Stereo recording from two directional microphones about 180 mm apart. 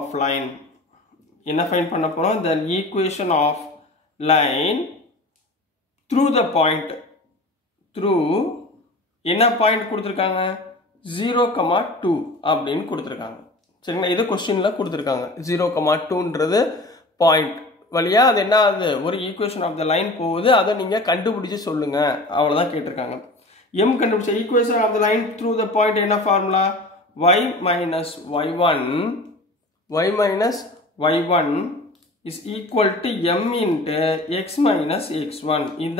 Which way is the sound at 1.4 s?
40° left (ahead or behind).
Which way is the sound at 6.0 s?
40° left (ahead or behind).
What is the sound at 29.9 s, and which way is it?
Speech, 20° left (ahead or behind).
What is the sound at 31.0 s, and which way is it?
Speech, 30° left (ahead or behind).